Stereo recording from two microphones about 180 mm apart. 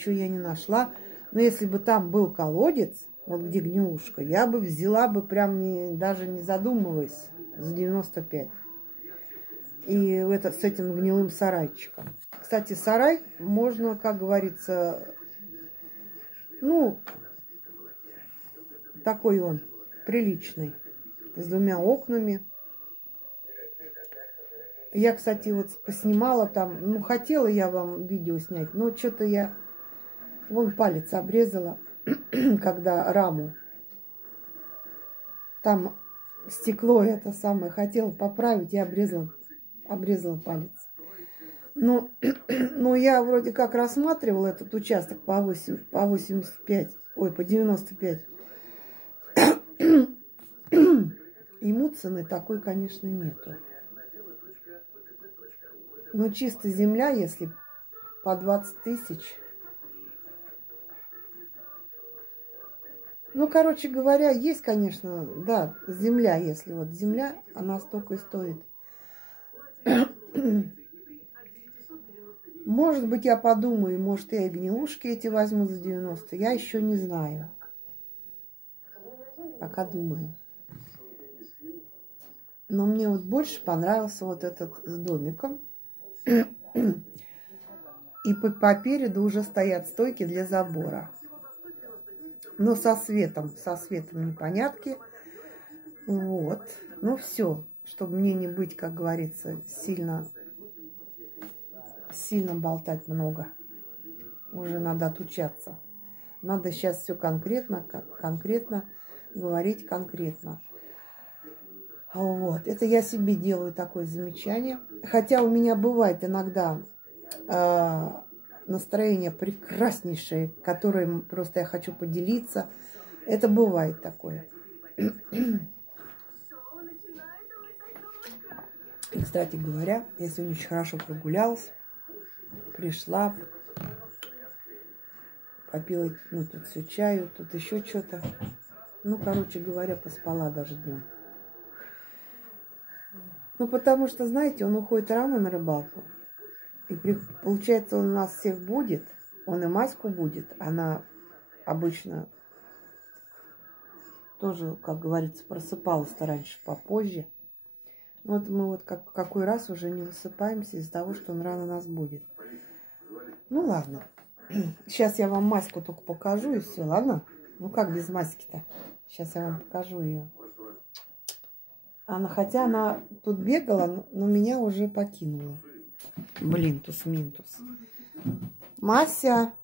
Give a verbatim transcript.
Еще я не нашла. Но если бы там был колодец, вот где гнилушка, я бы взяла бы прям не, даже не задумываясь за девяносто пять. И это с этим гнилым сарайчиком. Кстати, сарай можно, как говорится, ну, такой он, приличный, с двумя окнами. Я, кстати, вот поснимала там, ну, хотела я вам видео снять, но что-то я, вон палец обрезала, когда раму. Там стекло это самое, хотела поправить, я обрезала, обрезала палец. Но, но я вроде как рассматривала этот участок по восемьдесят пять, ой, по девяносто пять. Ему цены такой, конечно, нету. Но чисто земля, если по двадцать тысяч. Ну, короче говоря, есть, конечно, да, земля, если вот земля, она столько и стоит. Может быть, я подумаю, может, я и гнилушки эти возьму за девяносто. Я еще не знаю. Пока думаю. Но мне вот больше понравился вот этот с домиком. И по попереду уже стоят стойки для забора. Но со светом, со светом непонятки. Вот. Ну все, чтобы мне не быть, как говорится, сильно, сильно болтать много. Уже надо отучаться. Надо сейчас все конкретно, конкретно говорить конкретно. Вот. Это я себе делаю такое замечание. Хотя у меня бывает иногда э, настроение прекраснейшее, которым просто я хочу поделиться. Это бывает такое. И, кстати говоря, я сегодня очень хорошо прогулялась. Пришла. Попила, ну, тут все чаю, тут еще что-то. Ну, короче говоря, поспала даже днем. Ну, потому что, знаете, он уходит рано на рыбалку. И при, получается, он у нас всех будет. Он и Маську будет. Она обычно тоже, как говорится, просыпалась-то раньше попозже. Вот мы вот как, какой раз уже не высыпаемся из-за того, что он рано нас будет. Ну, ладно. Сейчас я вам Маську только покажу, и все, ладно? Ну, как без Маськи-то? Сейчас я вам покажу ее. Она, хотя она тут бегала, но меня уже покинула. Блин, тус-минтус. Мася!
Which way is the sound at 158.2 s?
20° left (ahead or behind).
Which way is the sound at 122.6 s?
15° left (ahead or behind).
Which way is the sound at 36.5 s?
20° left (ahead or behind).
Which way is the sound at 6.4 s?
25° left (ahead or behind).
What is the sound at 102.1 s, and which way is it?
Speech, 30° left (ahead or behind).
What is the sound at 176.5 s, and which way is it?
Speech, 35° left (ahead or behind).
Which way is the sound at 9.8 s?
20° left (ahead or behind).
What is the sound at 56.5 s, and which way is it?
Speech, 20° left (ahead or behind).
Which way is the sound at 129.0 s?
15° left (ahead or behind).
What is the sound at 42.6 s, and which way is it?
Speech, 20° left (ahead or behind).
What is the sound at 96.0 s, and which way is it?
Speech, 20° left (ahead or behind).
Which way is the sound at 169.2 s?
20° left (ahead or behind).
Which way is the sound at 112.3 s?
15° left (ahead or behind).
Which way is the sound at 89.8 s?
20° left (ahead or behind).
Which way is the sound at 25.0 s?
15° left (ahead or behind).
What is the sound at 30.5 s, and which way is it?
Speech, 15° left (ahead or behind).